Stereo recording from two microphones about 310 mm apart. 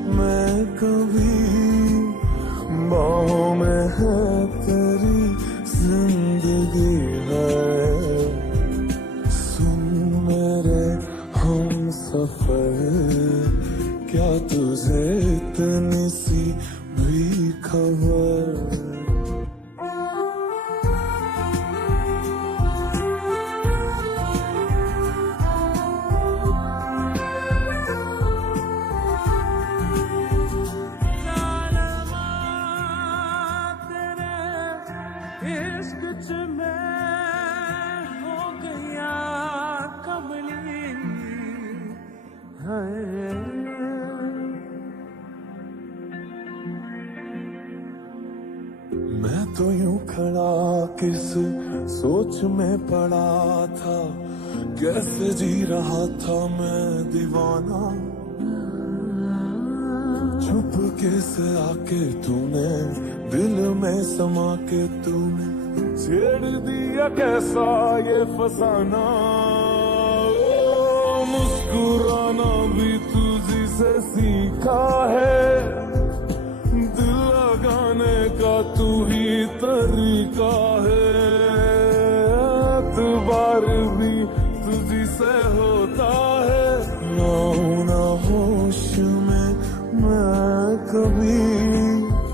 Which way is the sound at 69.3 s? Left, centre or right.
Left.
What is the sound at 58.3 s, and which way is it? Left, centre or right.
Music, centre.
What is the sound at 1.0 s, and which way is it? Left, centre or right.
Music, right.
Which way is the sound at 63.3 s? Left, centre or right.
Centre.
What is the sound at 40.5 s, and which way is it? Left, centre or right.
Music, right.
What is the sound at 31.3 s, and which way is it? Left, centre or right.
Music, centre.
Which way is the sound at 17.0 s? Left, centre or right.
Right.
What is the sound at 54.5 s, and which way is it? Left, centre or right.
Music, centre.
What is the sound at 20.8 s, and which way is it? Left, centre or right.
Music, left.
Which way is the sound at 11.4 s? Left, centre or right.
Centre.